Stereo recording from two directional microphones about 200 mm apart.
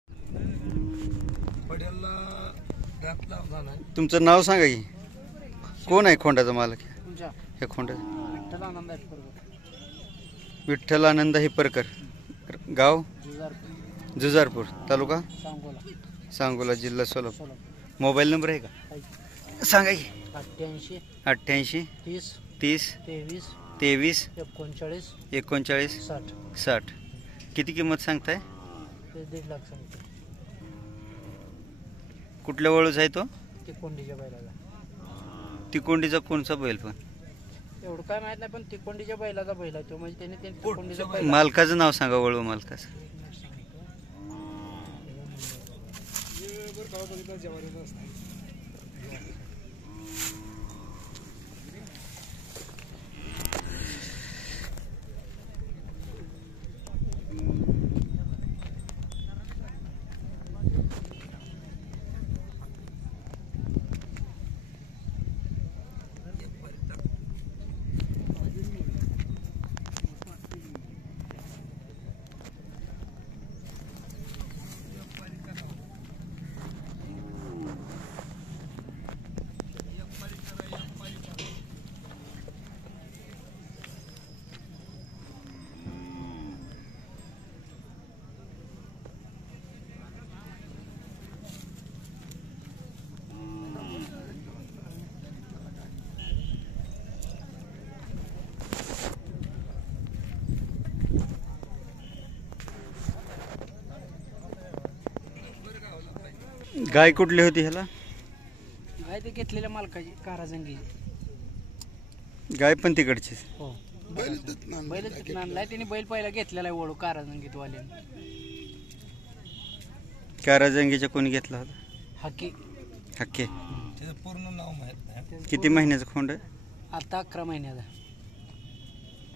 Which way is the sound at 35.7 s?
Centre (ahead or behind).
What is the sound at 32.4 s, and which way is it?
Speech, centre (ahead or behind).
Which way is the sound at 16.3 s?
Centre (ahead or behind).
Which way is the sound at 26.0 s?
20° left (ahead or behind).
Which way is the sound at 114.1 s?
55° left (ahead or behind).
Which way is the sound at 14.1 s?
Centre (ahead or behind).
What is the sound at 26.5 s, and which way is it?
Speech, 5° left (ahead or behind).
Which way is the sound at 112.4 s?
10° left (ahead or behind).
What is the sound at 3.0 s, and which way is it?
Speech, 45° left (ahead or behind).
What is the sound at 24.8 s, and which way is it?
Speech, 15° left (ahead or behind).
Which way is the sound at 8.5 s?
15° left (ahead or behind).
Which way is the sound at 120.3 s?
5° left (ahead or behind).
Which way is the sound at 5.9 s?
5° left (ahead or behind).